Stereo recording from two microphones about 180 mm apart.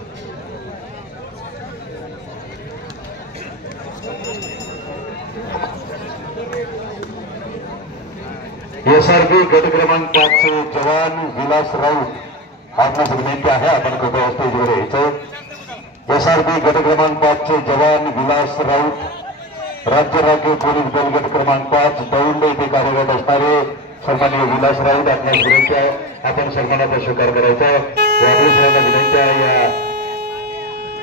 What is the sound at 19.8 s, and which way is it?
A man's voice, 30° left (ahead or behind).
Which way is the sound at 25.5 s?
55° left (ahead or behind).